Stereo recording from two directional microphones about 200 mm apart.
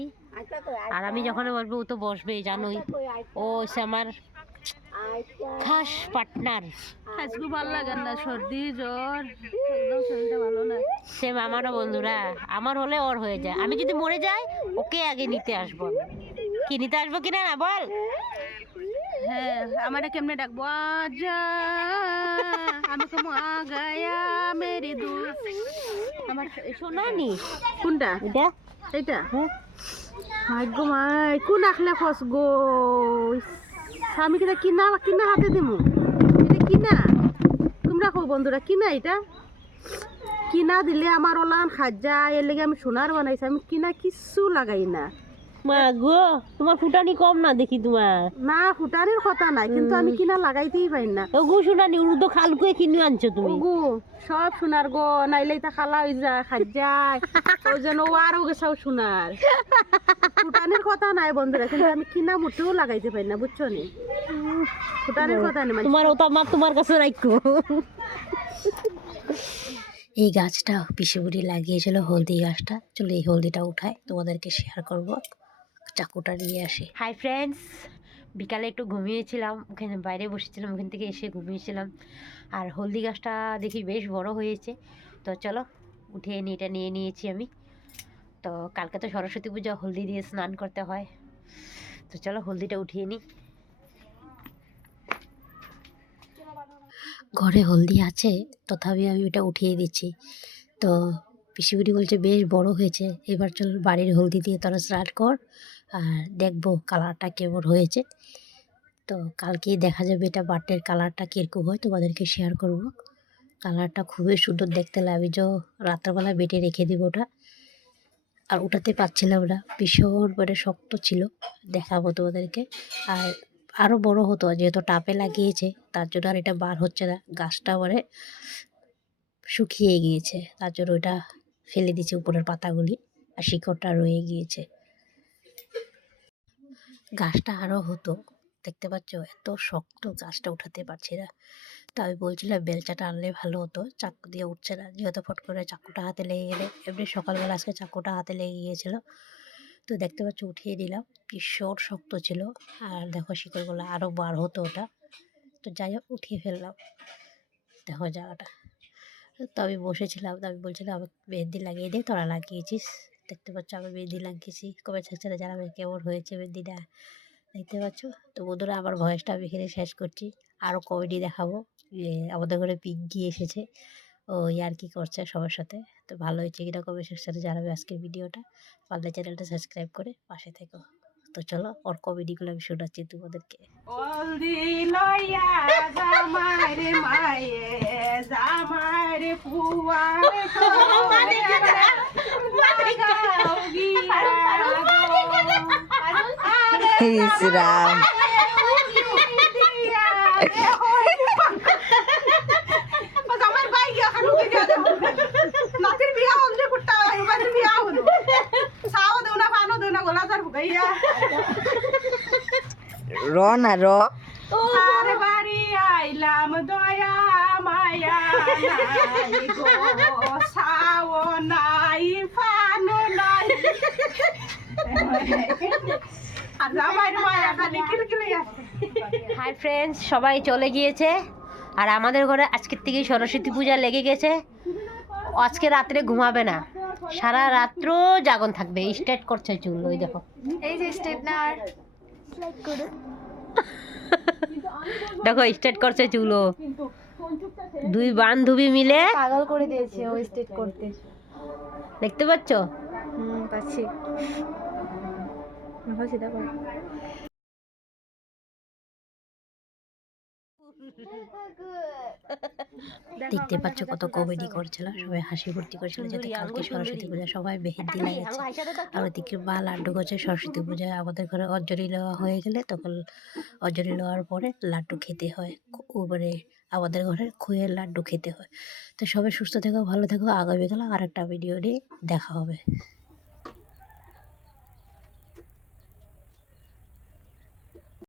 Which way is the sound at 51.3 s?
40° right (ahead or behind).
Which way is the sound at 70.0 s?
50° left (ahead or behind).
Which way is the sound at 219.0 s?
30° left (ahead or behind).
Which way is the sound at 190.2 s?
30° left (ahead or behind).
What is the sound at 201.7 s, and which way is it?
Snicker, 40° left (ahead or behind).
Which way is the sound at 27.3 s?
Centre (ahead or behind).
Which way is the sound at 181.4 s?
35° left (ahead or behind).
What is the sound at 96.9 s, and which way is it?
A woman's voice, 55° left (ahead or behind).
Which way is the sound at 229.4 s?
Centre (ahead or behind).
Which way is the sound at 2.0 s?
30° right (ahead or behind).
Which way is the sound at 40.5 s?
5° right (ahead or behind).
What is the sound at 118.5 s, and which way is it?
A woman's voice, 45° left (ahead or behind).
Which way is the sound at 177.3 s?
35° left (ahead or behind).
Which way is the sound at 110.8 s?
45° left (ahead or behind).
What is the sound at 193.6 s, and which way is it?
Speech, 35° left (ahead or behind).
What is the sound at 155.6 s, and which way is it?
Speech, 40° left (ahead or behind).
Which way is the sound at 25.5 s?
40° right (ahead or behind).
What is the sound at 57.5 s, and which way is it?
Speech, 50° right (ahead or behind).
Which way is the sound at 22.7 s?
40° right (ahead or behind).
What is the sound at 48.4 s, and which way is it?
A woman's voice, 10° right (ahead or behind).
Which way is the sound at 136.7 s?
50° left (ahead or behind).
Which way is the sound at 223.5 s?
45° left (ahead or behind).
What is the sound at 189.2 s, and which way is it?
Music, 5° left (ahead or behind).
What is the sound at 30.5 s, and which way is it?
A woman's voice, centre (ahead or behind).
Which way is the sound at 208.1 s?
20° left (ahead or behind).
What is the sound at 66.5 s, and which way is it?
Speech, 35° right (ahead or behind).